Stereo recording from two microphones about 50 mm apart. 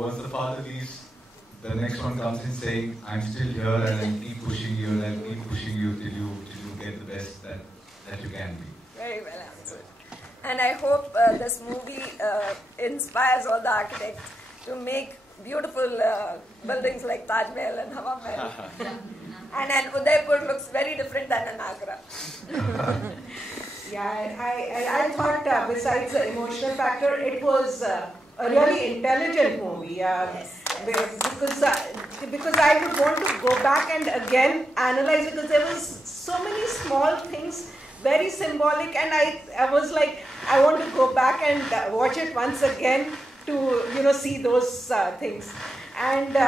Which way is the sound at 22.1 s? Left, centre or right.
Centre.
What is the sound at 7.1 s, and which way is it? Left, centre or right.
Speech, centre.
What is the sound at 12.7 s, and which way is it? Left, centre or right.
A woman's voice, left.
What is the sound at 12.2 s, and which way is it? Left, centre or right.
Speech, left.